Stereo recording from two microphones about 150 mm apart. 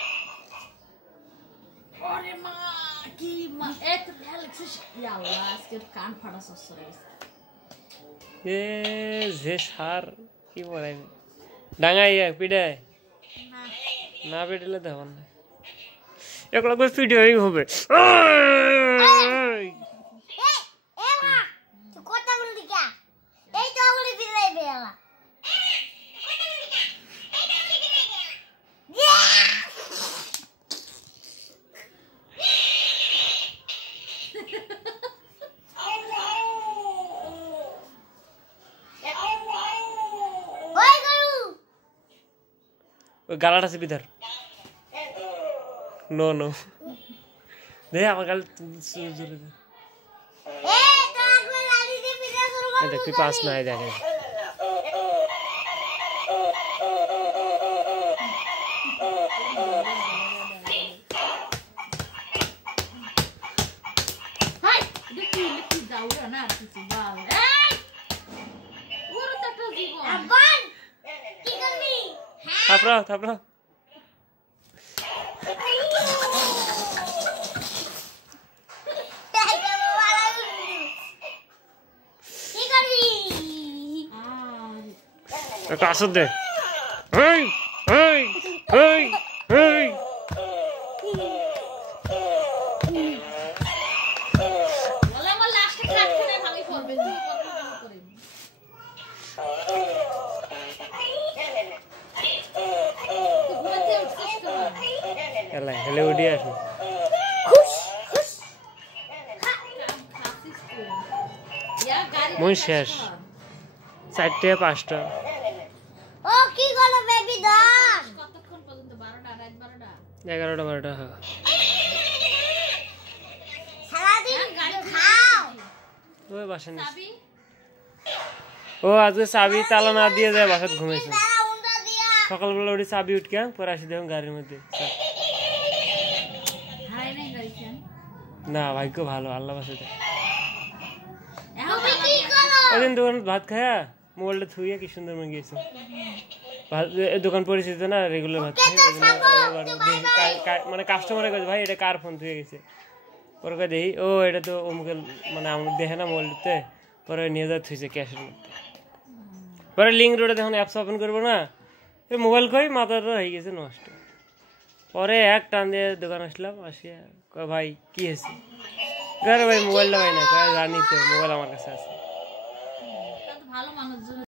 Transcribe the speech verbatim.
अरे माँ की माँ एक Alexis ya Allah skip kan pada sosres ये जेसार की बोले डांगा ये पीड़े ना ना पीड़े ले तो बंदे एक लोग कोई वीडियो ही हो बे गालाटा से इधर नो नो दे आप गाल जोर दे ए तो आग में लाली दे पीछे शुरू कर देख भी पास ना आए जाके हाय देखी देखी जाओ ना किसी बाल ए उर तक जीवो अब्बान की करनी थापरा थापरा एक आसद दे hey hey hey hey वाला मैं लास्ट ट्रैक ने भागी फोर पे दी चला हेलो उड़िया खुश खुश या गाड़ी मोन शेष साइड पे पांचटा ओ की गलो बेबी दान কতক্ষণ পর্যন্ত বারোটা রাত বারোটা এগারোটা বারোটা হ্যাঁ সারা দিন গাড়ি খাও ওই বাসন চাবি ও আজকে চাবি তালা না দিয়ে যায় বাসাত ঘুমাইছে সকালবেলা উঠে চাবি উঠকে পরে আসি দেখুন গাড়ির মধ্যে হারাই নাই গাড়ি কেন না ভাগ্য ভালো আল্লাহ বাসাতে এখন কি করো ওদিন দোকান ভাত খায়া মোবাইলটা থুইয়া কি সুন্দর মন গিয়েছে দোকান পরিচিত না রেগুলার ভাত মানে কাস্টমারে কইছে ভাই এটা কার ফোন থুইয়া গেছে পরে কই দেই ও এটা তো অমুকের মানে আমরা দেখে না মোবাইলতে পরে নিয়ে যা থুইছে ক্যাশের মধ্যে পরে লিংক রোডে যখন অ্যাপস ওপেন করব না এই মোবাইল কই মাথাটা হয়ে গেছে নষ্ট পরে এক টান দিয়ে দোকান আসলাম আসিয়া কই ভাই কি হইছে ঘরে ভাই মোবাইলটা ভাই না কই জানি তো মোবাইল আমার কাছে আছে ভালো মানুষ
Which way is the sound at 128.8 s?
10° left (ahead or behind).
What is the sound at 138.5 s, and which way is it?
Speech, 15° left (ahead or behind).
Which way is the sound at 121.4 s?
30° left (ahead or behind).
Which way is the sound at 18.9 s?
20° left (ahead or behind).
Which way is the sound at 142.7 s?
10° left (ahead or behind).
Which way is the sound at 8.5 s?
Centre (ahead or behind).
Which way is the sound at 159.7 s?
5° left (ahead or behind).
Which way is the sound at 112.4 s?
5° right (ahead or behind).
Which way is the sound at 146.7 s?
10° left (ahead or behind).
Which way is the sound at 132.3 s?
15° left (ahead or behind).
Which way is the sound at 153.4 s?
15° left (ahead or behind).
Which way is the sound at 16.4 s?
Centre (ahead or behind).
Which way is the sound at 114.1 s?
10° right (ahead or behind).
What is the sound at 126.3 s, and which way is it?
Speech, 5° left (ahead or behind).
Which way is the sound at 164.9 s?
10° left (ahead or behind).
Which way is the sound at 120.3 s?
10° right (ahead or behind).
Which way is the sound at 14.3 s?
5° right (ahead or behind).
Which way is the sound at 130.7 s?
5° left (ahead or behind).